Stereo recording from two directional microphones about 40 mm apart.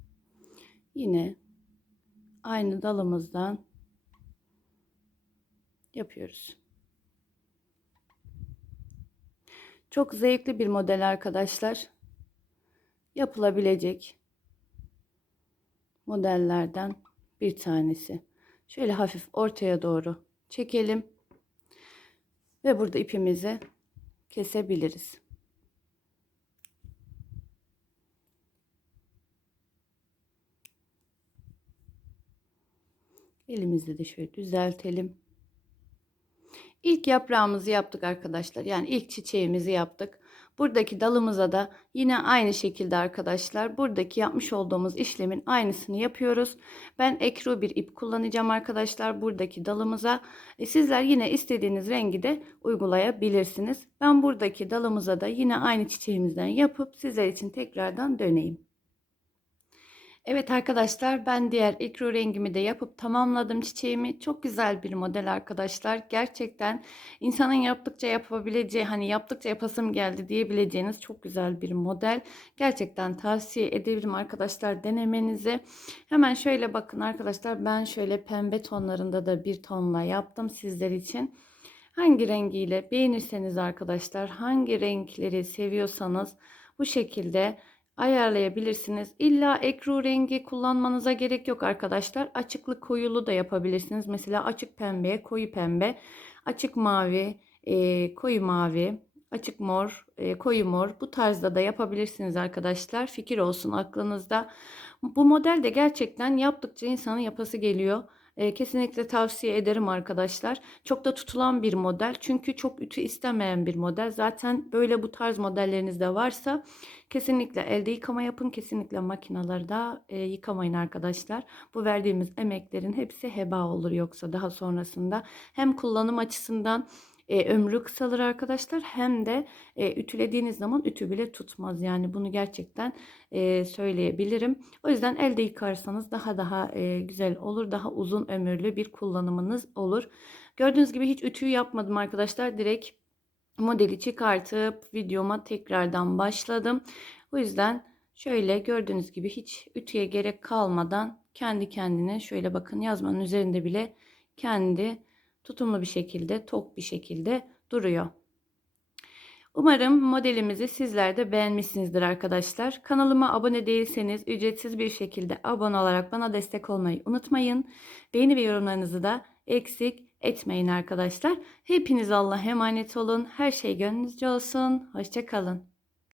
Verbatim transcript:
Yine aynı dalımızdan yapıyoruz. Çok zevkli bir model arkadaşlar. Yapılabilecek modellerden bir tanesi. Şöyle hafif ortaya doğru çekelim ve burada ipimizi kesebiliriz. Elimizde de şöyle düzeltelim. İlk yaprağımızı yaptık arkadaşlar. Yani ilk çiçeğimizi yaptık. Buradaki dalımıza da yine aynı şekilde arkadaşlar buradaki yapmış olduğumuz işlemin aynısını yapıyoruz. Ben ekru bir ip kullanacağım arkadaşlar buradaki dalımıza. E sizler yine istediğiniz rengi de uygulayabilirsiniz. Ben buradaki dalımıza da yine aynı çiçeğimizden yapıp sizler için tekrardan döneyim. Evet arkadaşlar, ben diğer ekru rengimi de yapıp tamamladım çiçeğimi. Çok güzel bir model arkadaşlar. Gerçekten insanın yaptıkça yapabileceği, hani yaptıkça yapasım geldi diyebileceğiniz çok güzel bir model. Gerçekten tavsiye ederim arkadaşlar denemenizi. Hemen şöyle bakın arkadaşlar, ben şöyle pembe tonlarında da bir tonla yaptım sizler için. Hangi rengiyle beğenirseniz arkadaşlar, hangi renkleri seviyorsanız bu şekilde ayarlayabilirsiniz. İlla ekru rengi kullanmanıza gerek yok arkadaşlar. Açıklı koyulu da yapabilirsiniz. Mesela açık pembe, koyu pembe, açık mavi, e, koyu mavi, açık mor, e, koyu mor, bu tarzda da yapabilirsiniz arkadaşlar. Fikir olsun aklınızda. Bu model de gerçekten yaptıkça insanın yapası geliyor. E, kesinlikle tavsiye ederim arkadaşlar. Çok da tutulan bir model. Çünkü çok ütü istemeyen bir model. Zaten böyle bu tarz modelleriniz de varsa kesinlikle elde yıkama yapın. Kesinlikle makinalarda e, yıkamayın arkadaşlar. Bu verdiğimiz emeklerin hepsi heba olur yoksa daha sonrasında. Hem kullanım açısından E, ömrü kısalır arkadaşlar, hem de e, ütülediğiniz zaman ütü bile tutmaz. Yani bunu gerçekten e, söyleyebilirim. O yüzden elde yıkarsanız daha daha e, güzel olur. Daha uzun ömürlü bir kullanımınız olur. Gördüğünüz gibi hiç ütüyü yapmadım arkadaşlar. Direkt modeli çıkartıp videoma tekrardan başladım. O yüzden şöyle gördüğünüz gibi hiç ütüye gerek kalmadan kendi kendine şöyle bakın, yazmanın üzerinde bile kendi tutumlu bir şekilde, tok bir şekilde duruyor. Umarım modelimizi sizler de beğenmişsinizdir arkadaşlar. Kanalıma abone değilseniz ücretsiz bir şekilde abone olarak bana destek olmayı unutmayın. Beğeni ve yorumlarınızı da eksik etmeyin arkadaşlar. Hepiniz Allah'a emanet olun. Her şey gönlünüzce olsun. Hoşça kalın.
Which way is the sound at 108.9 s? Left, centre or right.
Centre.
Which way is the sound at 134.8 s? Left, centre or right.
Left.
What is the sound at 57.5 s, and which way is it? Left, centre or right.
Speech, left.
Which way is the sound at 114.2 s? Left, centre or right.
Left.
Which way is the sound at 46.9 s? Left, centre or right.
Left.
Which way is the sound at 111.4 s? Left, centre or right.
Centre.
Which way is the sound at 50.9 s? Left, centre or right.
Left.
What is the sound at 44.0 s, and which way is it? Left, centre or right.
Speech, left.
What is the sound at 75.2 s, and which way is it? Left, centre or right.
A woman's voice, left.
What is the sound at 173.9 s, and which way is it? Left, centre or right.
Speech, left.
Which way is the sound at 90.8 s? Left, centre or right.
Left.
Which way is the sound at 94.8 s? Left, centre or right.
Left.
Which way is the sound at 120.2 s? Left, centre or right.
Left.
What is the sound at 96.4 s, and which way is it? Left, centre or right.
Speech, left.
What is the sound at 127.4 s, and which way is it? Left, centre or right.
Speech, left.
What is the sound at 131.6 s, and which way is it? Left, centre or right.
Speech, left.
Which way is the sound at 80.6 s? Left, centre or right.
Left.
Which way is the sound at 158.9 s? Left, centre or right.
Left.